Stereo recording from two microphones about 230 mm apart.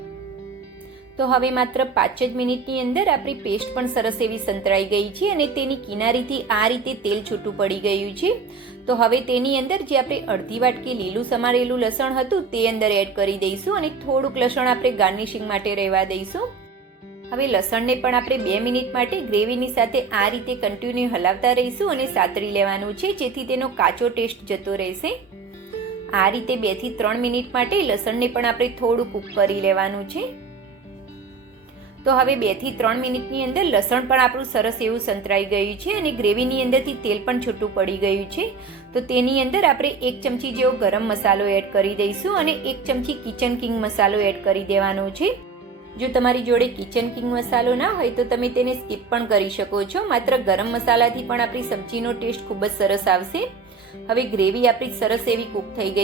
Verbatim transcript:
તો હવે માત્ર પાંચ જ મિનિટની અંદર આપણી પેસ્ટ પણ સરસ એવી સંતળાઈ ગઈ છે અને તેની કિનારીથી આ રીતે તેલ છૂટું પડી ગયું છે. તો હવે તેની અંદર જે આપણે અડધી વાટકી લીલું સમારેલું લસણ હતું તે અંદર એડ કરી દઈશું અને થોડુંક લસણ આપણે ગાર્નિશિંગ માટે રહેવા દઈશું. હવે લસણને પણ આપણે બે મિનિટ માટે ગ્રેવીની સાથે આ રીતે કન્ટિન્યુ હલાવતા રહીશું અને સાતળી લેવાનું છે, જેથી તેનો કાચો ટેસ્ટ જતો રહેશે. આ રીતે બે થી ત્રણ મિનિટ માટે લસણને પણ આપણે થોડું કૂક કરી લેવાનું છે. તો હવે બે થી ત્રણ મિનિટની અંદર લસણ પણ આપણું સરસ એવું સંતળાઈ ગયું છે અને ગ્રેવીની અંદરથી તેલ પણ છૂટું પડી ગયું છે. તો તેની અંદર આપણે એક ચમચી જેવો ગરમ મસાલો એડ કરી દઈશું અને એક ચમચી કિચન કિંગ મસાલો એડ કરી દેવાનો છે. જો તમારી જોડે કિચન કિંગ મસાલો ના હોય તો તમે તેને સ્કીપ પણ કરી શકો છો. માત્ર ગરમ મસાલાથી પણ આપણી સબ્જીનો ટેસ્ટ ખૂબ જ સરસ આવશે. હવે ગ્રેવી આપણી સરસ એવી કૂક થઈ ગઈ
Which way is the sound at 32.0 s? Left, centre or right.
Right.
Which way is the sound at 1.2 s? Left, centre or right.
Right.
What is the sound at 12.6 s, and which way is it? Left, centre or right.
A woman's voice, right.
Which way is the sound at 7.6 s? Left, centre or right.
Right.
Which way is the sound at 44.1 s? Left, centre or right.
Right.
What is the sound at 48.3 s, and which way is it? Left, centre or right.
A woman's voice, right.